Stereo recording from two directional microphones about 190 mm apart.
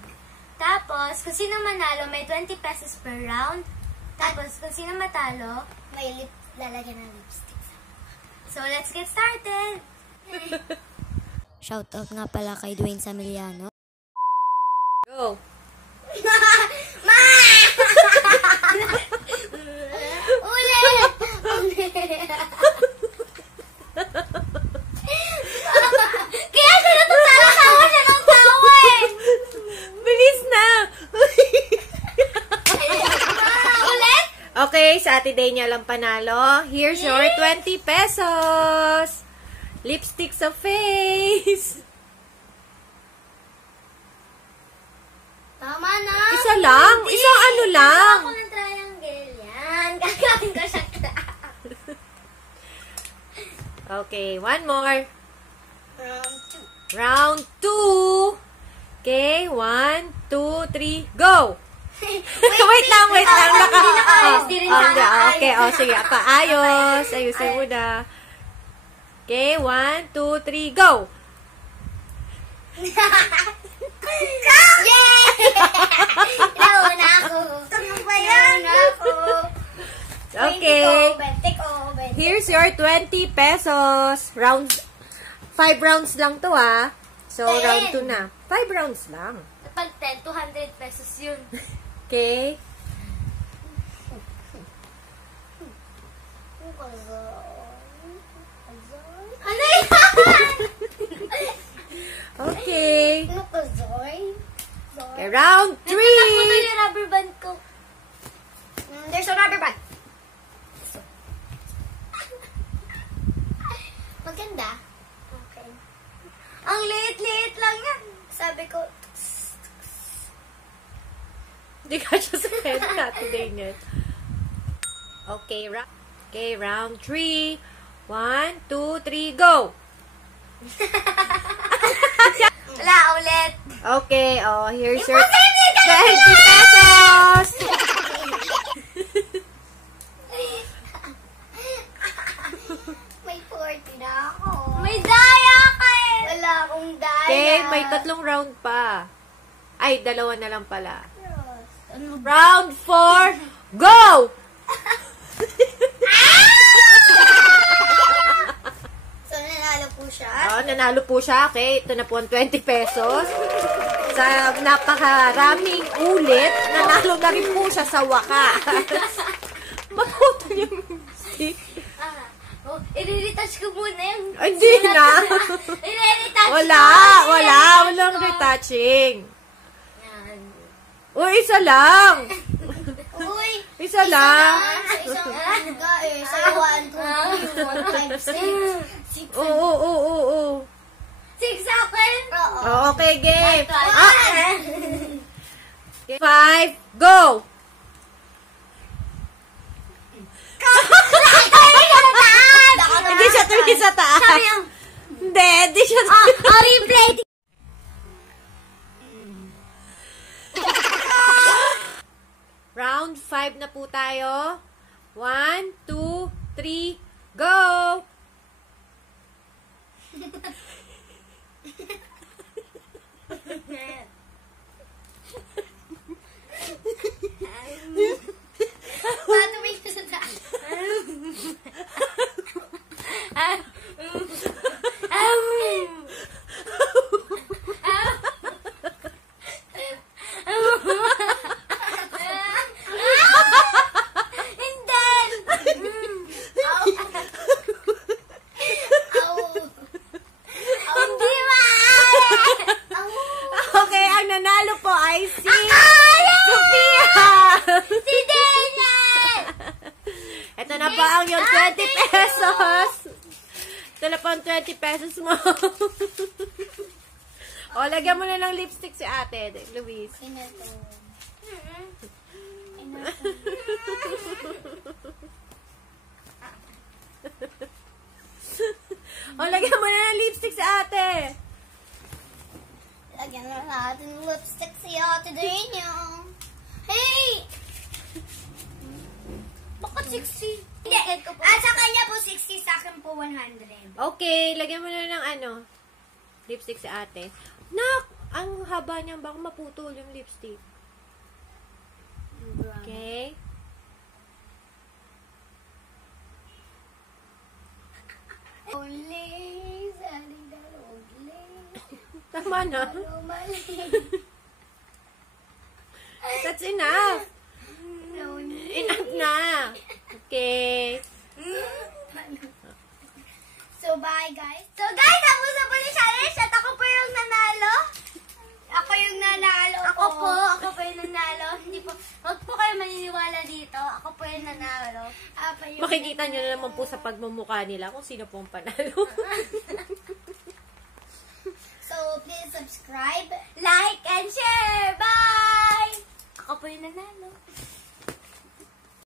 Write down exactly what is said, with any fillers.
Tapos, kung sino manalo, may twenty pesos per round. Tapos, kung sino matalo, may lip, lalagyan ng lipstick. So, let's get started! Shoutout nga pala kay Dwayne Samiliano. Go! Ma! Ulit! Kaya siya natutala-tawa siya ng tawa eh! Bilis na! Ulit? Okay, Saturday niya lang panalo. Here's your twenty pesos! Lipstick sa face! Tama na! Isa lang? Hindi. Isang ano lang? Isa ako ng triangle yan. Gagawin ko siya crack. Okay, one more. Round two. Round two. Okay, one, two, three, go! wait, wait lang, wait uh, lang. Naka, hindi nakaayos, di rin oh, sana oh, okay, oh, sige. Paayos. Ayusin mo na. Okay, one, two, three, go! Yay! Nauna ako. Nauna ako. Okay. Here's your twenty pesos. Round, five rounds lang to ah. So, ten. Round two na. Five rounds lang. Pag ten, two hundred pesos yun. Okay. Ano yan? Okay. Okay, round three. Nagtaputo yung rubber band ko. There's a rubber band. Maganda. Okay. Ang liit-liit lang yan. Sabi ko, hindi ka siya sa head Saturday niya. Okay, ra okay, round three. One, two, three, go! Wala, ulit. Okay, oh, here's your twenty pesos! May forty na ako. May daya ka eh! Wala akong daya. Okay, may tatlong round pa. Ay, dalawa na lang pala. Ano? Round four, go! Oh, nanalo po siya. Okay, ito na po ang twenty pesos. Sa napakaraming ulit, nanalo na rin po siya sa wakas. Makutan yung stick. Ah, oh, i-retouch ko muna yung... Hindi na. I-retouch wala, wala. Walang retouching. Yan. Uy, isa lang! Uy! Isa, isa lang! Sa isang ano ka eh. Sa one, two, three, one, five, six. Oo, oo, oo, oo. Six akin? Oo. Okay, game. Five, go! Hindi siya tuloy sa taas. Hindi, hindi siya tuloy. Oh, replay. Round five na po tayo. One, two, three, go! Paano may sa taas? Nanalo po ay si Sophia! Si Daniel! Ito na po ang yung twenty pesos. Ito na po ang twenty pesos mo. O, lagyan mo na ng lipstick si ate, Luis. Ina to. Ina to. O, lagyan mo na ng lipstick si ate. Lagyan na natin lipstick si ate Daniel. Hey! Bakit sixty? Hindi. Ah, sa kanya po sixty, sa akin po one hundred. Okay, lagyan mo na ng ano, lipstick si ate. Nak! Ang haba niya, baka maputol yung lipstick. Okay. Only tama na. That's enough. Enough na. Okay. So, bye guys. So, guys, tapos na po yung challenge at ako po yung nanalo. Ako yung nanalo po. Ako po. Ako po yung nanalo. Hindi po. Huwag po kayo maniniwala dito. Ako po yung nanalo. Yung makikita nyo na naman po sa pagmumukha nila kung sino po ang panalo. So, please subscribe, like, and share. Bye! Ako po yung nanalo.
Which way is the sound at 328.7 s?
15° right (ahead or behind).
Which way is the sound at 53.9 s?
5° left (ahead or behind).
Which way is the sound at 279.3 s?
15° right (ahead or behind).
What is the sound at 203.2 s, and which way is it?
A woman's voice, centre (ahead or behind).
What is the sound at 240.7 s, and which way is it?
Chuckle, centre (ahead or behind).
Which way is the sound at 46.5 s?
Centre (ahead or behind).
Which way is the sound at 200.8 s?
Centre (ahead or behind).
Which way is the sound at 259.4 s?
Centre (ahead or behind).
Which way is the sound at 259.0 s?
15° right (ahead or behind).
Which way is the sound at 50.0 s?
5° right (ahead or behind).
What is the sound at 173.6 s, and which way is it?
A woman's voice, centre (ahead or behind).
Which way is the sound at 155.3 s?
Centre (ahead or behind).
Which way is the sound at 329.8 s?
10° left (ahead or behind).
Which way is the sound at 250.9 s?
10° left (ahead or behind).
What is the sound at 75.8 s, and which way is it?
Laughter, centre (ahead or behind).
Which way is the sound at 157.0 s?
Centre (ahead or behind).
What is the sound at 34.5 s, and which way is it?
A woman's voice, centre (ahead or behind).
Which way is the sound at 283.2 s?
25° right (ahead or behind).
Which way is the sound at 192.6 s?
15° right (ahead or behind).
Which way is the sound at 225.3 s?
10° right (ahead or behind).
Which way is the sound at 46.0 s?
Centre (ahead or behind).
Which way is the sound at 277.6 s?
10° right (ahead or behind).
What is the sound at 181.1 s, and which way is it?
A woman's voice, 5° right (ahead or behind).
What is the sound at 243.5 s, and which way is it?
Snicker, centre (ahead or behind).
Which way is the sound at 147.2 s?
15° right (ahead or behind).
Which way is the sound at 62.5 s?
Centre (ahead or behind).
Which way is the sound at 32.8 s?
Centre (ahead or behind).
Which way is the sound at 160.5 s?
Centre (ahead or behind).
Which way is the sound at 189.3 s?
15° right (ahead or behind).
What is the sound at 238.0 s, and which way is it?
Laughter, centre (ahead or behind).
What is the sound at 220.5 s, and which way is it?
Laughter, centre (ahead or behind).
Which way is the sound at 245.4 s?
Centre (ahead or behind).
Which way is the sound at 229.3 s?
15° right (ahead or behind).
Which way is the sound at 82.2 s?
15° right (ahead or behind).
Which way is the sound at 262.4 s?
Centre (ahead or behind).